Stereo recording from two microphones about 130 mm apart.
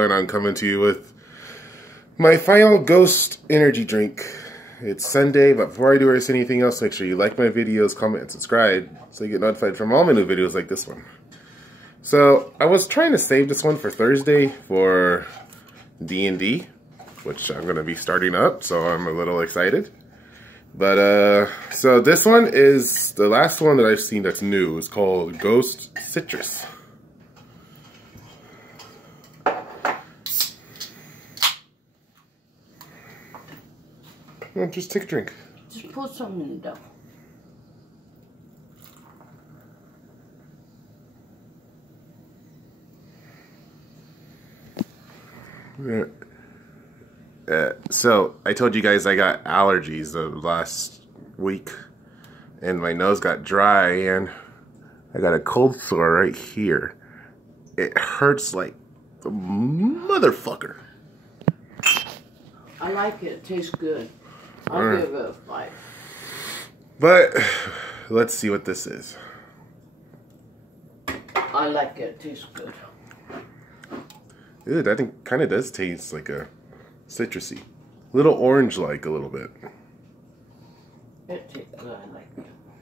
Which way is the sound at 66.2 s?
10° right (ahead or behind).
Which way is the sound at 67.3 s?
5° left (ahead or behind).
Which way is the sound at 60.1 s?
Centre (ahead or behind).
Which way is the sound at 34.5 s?
5° left (ahead or behind).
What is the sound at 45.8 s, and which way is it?
Speech, 15° left (ahead or behind).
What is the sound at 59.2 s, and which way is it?
Speech, 15° left (ahead or behind).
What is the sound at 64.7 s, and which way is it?
Speech, 20° left (ahead or behind).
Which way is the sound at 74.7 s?
5° left (ahead or behind).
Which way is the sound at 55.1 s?
20° left (ahead or behind).